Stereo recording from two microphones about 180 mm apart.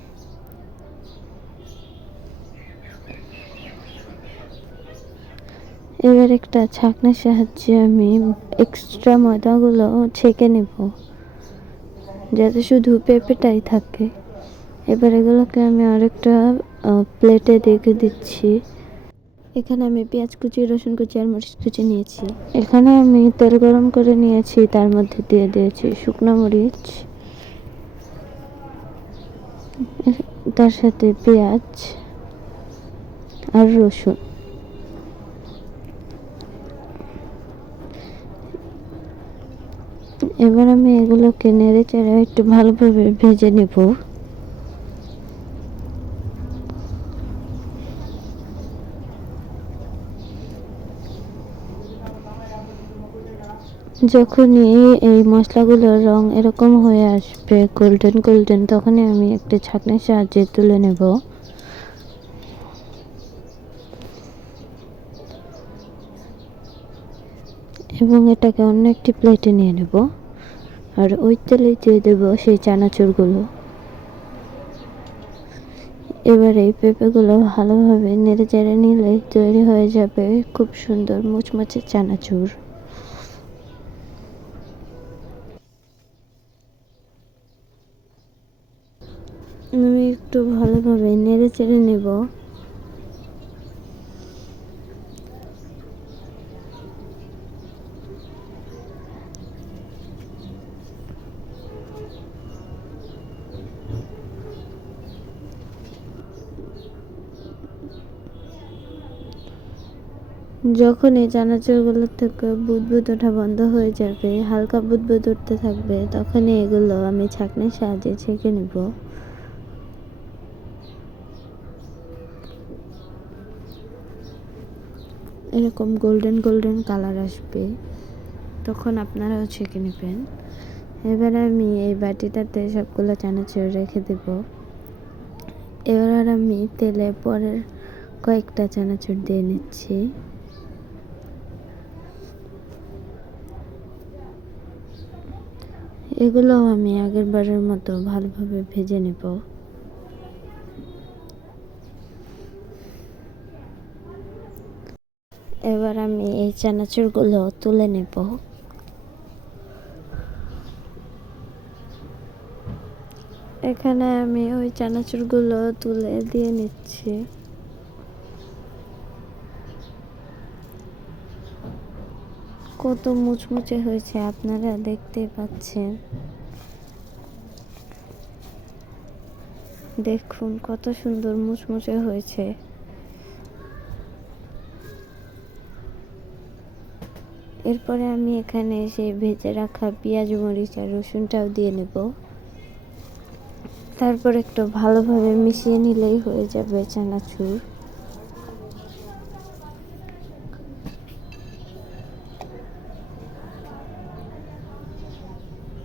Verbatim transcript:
এবার একটা ছাঁকনার সাহায্যে আমি এক্সট্রা ময়দাগুলো ছেঁকে নেব যাতে শুধু পেঁপেটাই থাকে। এবার এগুলোকে আমি আরেকটা প্লেটে রেখে দিচ্ছি। এখানে আমি পেঁয়াজ কুচি, রসুন কুচি আর মরিচ কুচি নিয়েছি। এখানে আমি তেল গরম করে নিয়েছি, তার মধ্যে দিয়ে দিয়েছি শুকনো মরিচ, তার সাথে পেঁয়াজ আর রসুন। এবার আমি এগুলোকে নেড়ে চেড়ে একটু ভালোভাবে ভেজে নেব। যখনই এই মশলাগুলোর রং এরকম হয়ে আসবে গোল্ডেন গোল্ডেন, তখনই আমি একটা ছাঁকনির সাহায্যে তুলে নেব। এবং এটাকে অন্য একটি প্লেটে নিয়ে নেব আর ওই তেলে দিয়ে দেবো সেই চানাচুরগুলো। এবার এই পেঁপেগুলো ভালোভাবে নেড়ে চেড়ে নিলে তৈরি হয়ে যাবে খুব সুন্দর মুচমুচে চানাচুর। আমি একটু ভালোভাবে নেড়ে চেড়ে নেব। যখন এই চানাচুরগুলো থেকে বুদবুদ ওঠা বন্ধ হয়ে যাবে, হালকা বুদবুদ উঠতে থাকবে, তখনই এগুলো আমি ছাঁকনির সাহায্যে ছেঁকে নেব। এরকম গোল্ডেন গোল্ডেন কালার আসবে, তখন আপনারাও ছেঁকে নেবেন। এবার আমি এই বাটিটাতে সবগুলো চানাচুর রেখে দেব। এবার আমি তেলে পরের কয়েকটা চানাচুর দিয়ে নিচ্ছি। এগুলো আমি আগের বারের মতো ভালোভাবে ভেজে নেব। এবার আমি এই চানাচুরগুলো তুলে নেব। এখানে আমি ওই চানাচুরগুলো তুলে দিয়ে নিচ্ছি। কত মুচমুচে হয়েছে আপনারা দেখতে পাচ্ছেন। দেখুন কত সুন্দর মুচমুচে হয়েছে। এরপরে আমি এখানে সেই ভেজে রাখা পেঁয়াজ, মরিচ আর রসুনটাও দিয়ে নেব। তারপর একটু ভালোভাবে মিশিয়ে নিলেই হয়ে যাবে চানাচুর।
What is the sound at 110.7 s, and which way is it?
A woman's voice, 15° right (ahead or behind).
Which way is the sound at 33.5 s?
20° right (ahead or behind).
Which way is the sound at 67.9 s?
20° right (ahead or behind).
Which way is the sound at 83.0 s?
15° right (ahead or behind).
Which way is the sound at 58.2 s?
15° right (ahead or behind).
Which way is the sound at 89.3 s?
20° right (ahead or behind).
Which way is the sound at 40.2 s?
20° right (ahead or behind).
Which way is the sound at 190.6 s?
20° right (ahead or behind).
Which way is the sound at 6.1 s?
20° right (ahead or behind).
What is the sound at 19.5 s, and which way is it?
A woman's voice, 20° right (ahead or behind).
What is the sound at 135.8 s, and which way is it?
A woman's voice, 20° right (ahead or behind).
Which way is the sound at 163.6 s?
10° right (ahead or behind).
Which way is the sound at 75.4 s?
15° right (ahead or behind).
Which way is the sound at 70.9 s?
20° right (ahead or behind).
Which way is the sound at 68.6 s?
20° right (ahead or behind).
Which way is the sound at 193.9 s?
10° right (ahead or behind).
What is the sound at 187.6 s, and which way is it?
Speech, 15° right (ahead or behind).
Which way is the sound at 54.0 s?
15° right (ahead or behind).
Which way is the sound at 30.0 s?
20° right (ahead or behind).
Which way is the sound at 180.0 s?
10° right (ahead or behind).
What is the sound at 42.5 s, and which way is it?
A woman's voice, 30° right (ahead or behind).